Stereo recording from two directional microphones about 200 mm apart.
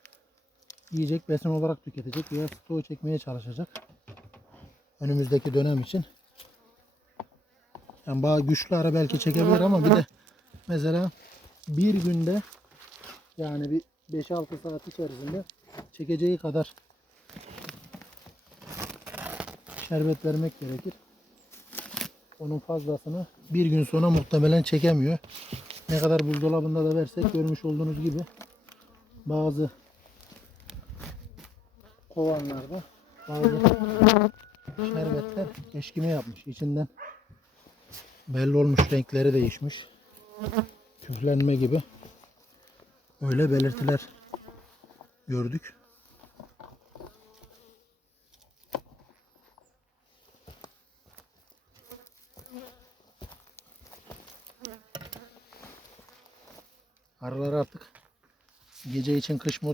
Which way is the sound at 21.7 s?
5° left (ahead or behind).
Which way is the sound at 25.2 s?
30° right (ahead or behind).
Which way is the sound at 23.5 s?
10° left (ahead or behind).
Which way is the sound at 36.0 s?
5° right (ahead or behind).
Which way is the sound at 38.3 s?
Centre (ahead or behind).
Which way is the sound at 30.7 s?
Centre (ahead or behind).